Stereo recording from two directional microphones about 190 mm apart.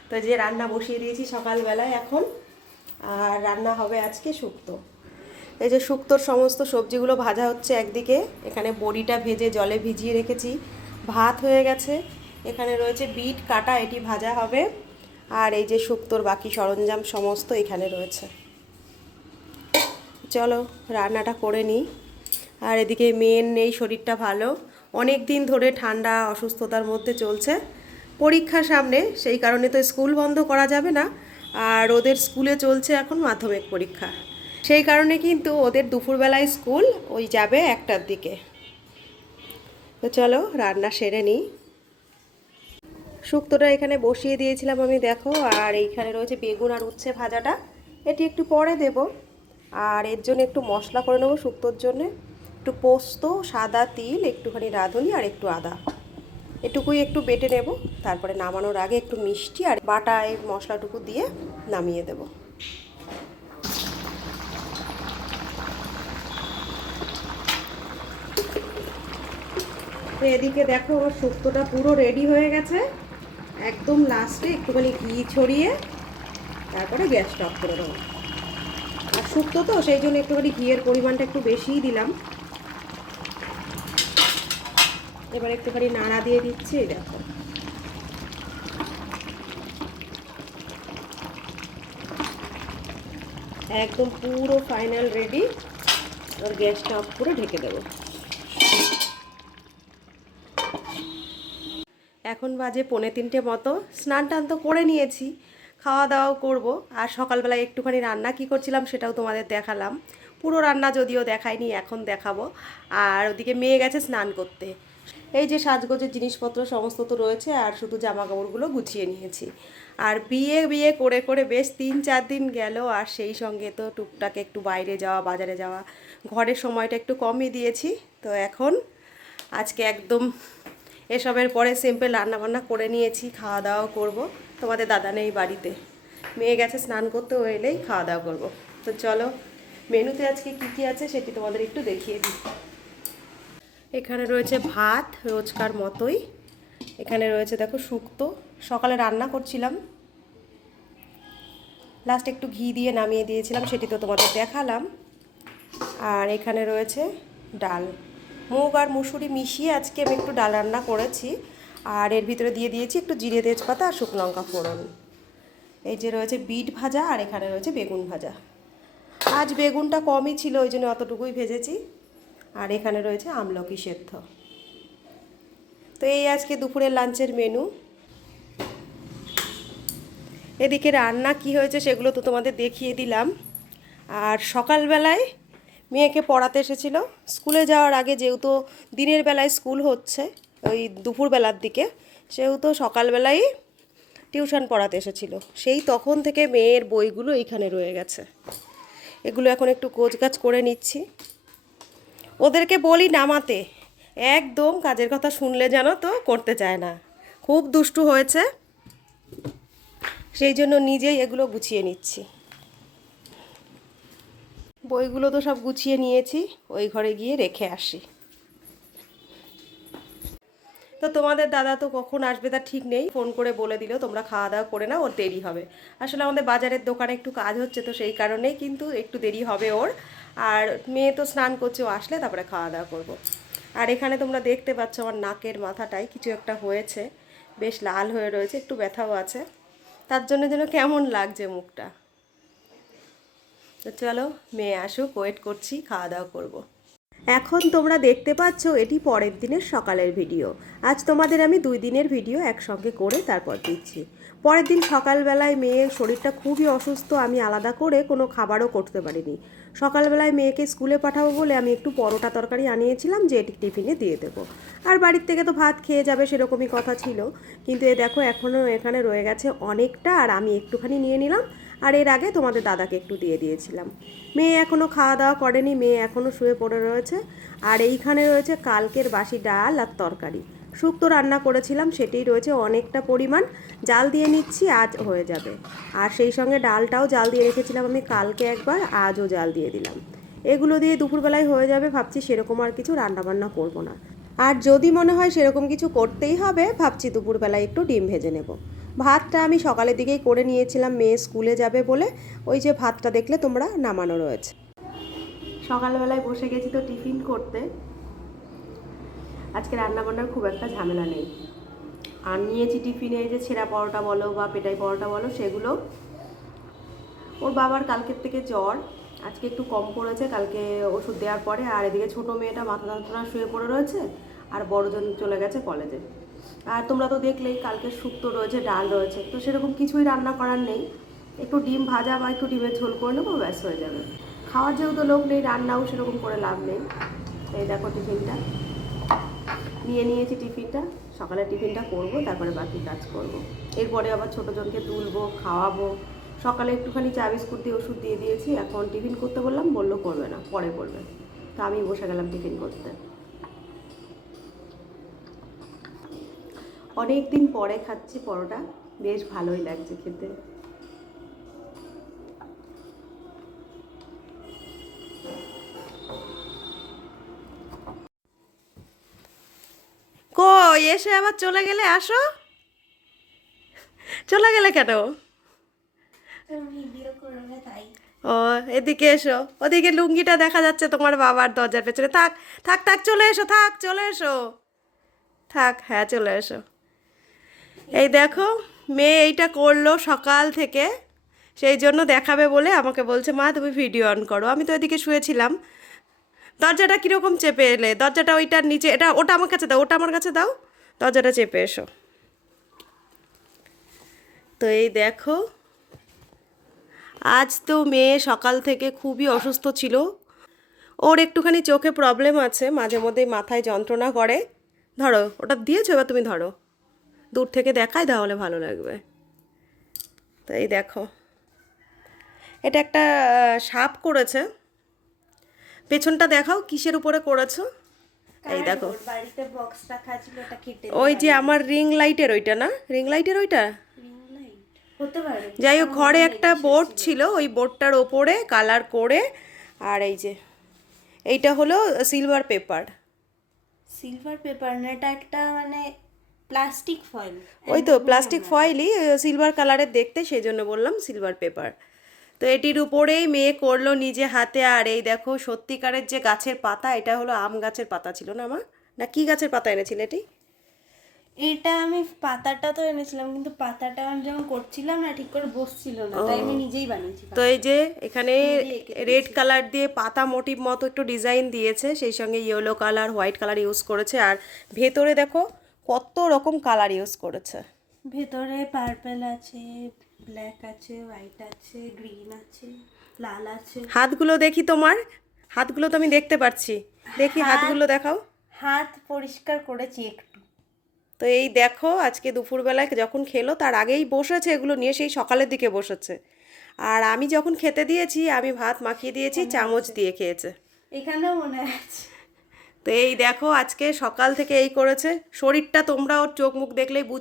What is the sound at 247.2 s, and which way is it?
A woman's voice, 25° left (ahead or behind).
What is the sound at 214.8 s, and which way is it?
A woman's voice, centre (ahead or behind).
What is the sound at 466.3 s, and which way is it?
A woman's voice, 20° right (ahead or behind).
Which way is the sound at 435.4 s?
5° right (ahead or behind).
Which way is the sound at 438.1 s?
Centre (ahead or behind).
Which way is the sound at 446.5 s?
35° right (ahead or behind).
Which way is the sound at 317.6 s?
10° left (ahead or behind).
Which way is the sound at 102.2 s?
Centre (ahead or behind).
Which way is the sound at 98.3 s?
45° right (ahead or behind).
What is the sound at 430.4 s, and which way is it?
A woman's voice, 5° right (ahead or behind).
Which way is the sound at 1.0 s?
20° left (ahead or behind).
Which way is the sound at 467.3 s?
5° right (ahead or behind).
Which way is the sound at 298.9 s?
15° left (ahead or behind).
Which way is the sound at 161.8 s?
5° right (ahead or behind).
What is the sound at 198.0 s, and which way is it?
Speech, 20° right (ahead or behind).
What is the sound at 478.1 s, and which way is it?
Speech, 10° left (ahead or behind).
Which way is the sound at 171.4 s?
10° left (ahead or behind).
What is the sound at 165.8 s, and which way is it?
Speech, centre (ahead or behind).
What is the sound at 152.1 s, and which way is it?
A woman's voice, 5° left (ahead or behind).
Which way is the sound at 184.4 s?
5° right (ahead or behind).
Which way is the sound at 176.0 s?
Centre (ahead or behind).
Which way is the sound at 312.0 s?
5° left (ahead or behind).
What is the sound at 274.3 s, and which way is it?
Speech, 25° left (ahead or behind).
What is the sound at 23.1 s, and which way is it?
A woman's voice, 5° right (ahead or behind).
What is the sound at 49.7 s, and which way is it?
A woman's voice, centre (ahead or behind).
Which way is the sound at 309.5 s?
5° left (ahead or behind).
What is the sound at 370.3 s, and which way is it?
Speech, centre (ahead or behind).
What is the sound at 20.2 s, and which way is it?
Speech, 5° right (ahead or behind).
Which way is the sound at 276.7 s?
20° left (ahead or behind).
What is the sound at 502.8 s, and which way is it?
Speech, centre (ahead or behind).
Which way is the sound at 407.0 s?
Centre (ahead or behind).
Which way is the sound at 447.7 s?
10° left (ahead or behind).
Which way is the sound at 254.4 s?
20° left (ahead or behind).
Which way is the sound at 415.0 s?
10° right (ahead or behind).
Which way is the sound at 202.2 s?
5° right (ahead or behind).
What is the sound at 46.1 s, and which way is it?
A woman's voice, 5° right (ahead or behind).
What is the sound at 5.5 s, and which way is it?
A woman's voice, centre (ahead or behind).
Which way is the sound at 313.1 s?
5° left (ahead or behind).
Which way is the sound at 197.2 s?
35° right (ahead or behind).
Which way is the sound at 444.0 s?
40° right (ahead or behind).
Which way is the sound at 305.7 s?
10° left (ahead or behind).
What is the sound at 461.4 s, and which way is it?
Speech, 20° right (ahead or behind).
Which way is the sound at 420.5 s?
5° right (ahead or behind).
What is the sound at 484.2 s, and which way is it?
A woman's voice, 10° right (ahead or behind).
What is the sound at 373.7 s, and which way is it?
Speech, centre (ahead or behind).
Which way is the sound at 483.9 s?
10° right (ahead or behind).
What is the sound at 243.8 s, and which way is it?
A woman's voice, centre (ahead or behind).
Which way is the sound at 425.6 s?
Centre (ahead or behind).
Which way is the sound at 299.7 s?
15° left (ahead or behind).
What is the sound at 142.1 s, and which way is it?
Speech, 10° left (ahead or behind).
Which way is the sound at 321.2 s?
10° left (ahead or behind).